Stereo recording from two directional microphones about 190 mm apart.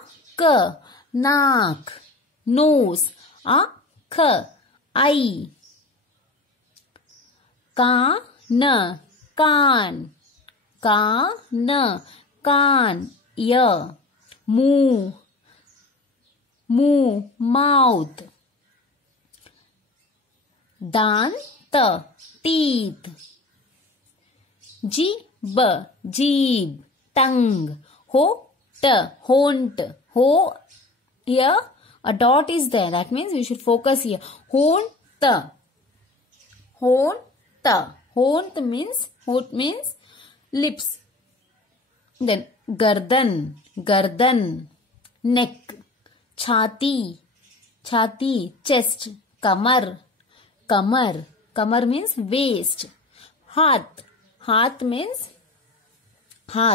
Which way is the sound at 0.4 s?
25° left (ahead or behind).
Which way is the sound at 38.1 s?
25° left (ahead or behind).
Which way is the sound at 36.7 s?
15° left (ahead or behind).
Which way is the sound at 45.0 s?
25° left (ahead or behind).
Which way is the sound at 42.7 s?
25° left (ahead or behind).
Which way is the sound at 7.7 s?
30° left (ahead or behind).